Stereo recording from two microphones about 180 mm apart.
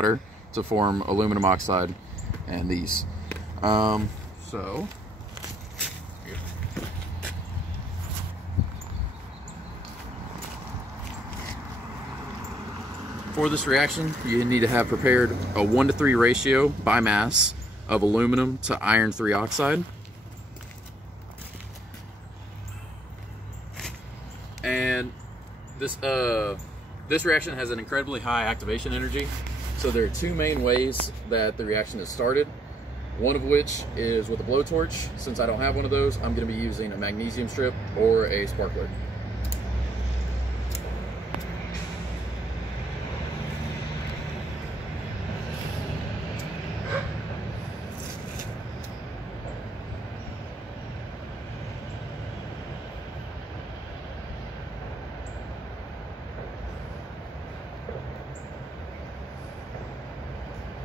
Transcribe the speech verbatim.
to form aluminum oxide and these. Um, so for this reaction, you need to have prepared a one to three ratio by mass of aluminum to iron three oxide. And this, uh, this reaction has an incredibly high activation energy. So there are two main ways that the reaction is started. One of which is with a blowtorch. Since I don't have one of those, I'm going to be using a magnesium strip or a sparkler.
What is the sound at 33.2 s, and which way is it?
Speech, 15° left (ahead or behind).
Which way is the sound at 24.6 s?
Centre (ahead or behind).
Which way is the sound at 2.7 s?
5° left (ahead or behind).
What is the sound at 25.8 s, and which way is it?
Speech, 5° right (ahead or behind).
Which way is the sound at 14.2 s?
15° right (ahead or behind).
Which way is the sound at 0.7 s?
25° right (ahead or behind).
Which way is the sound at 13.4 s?
5° left (ahead or behind).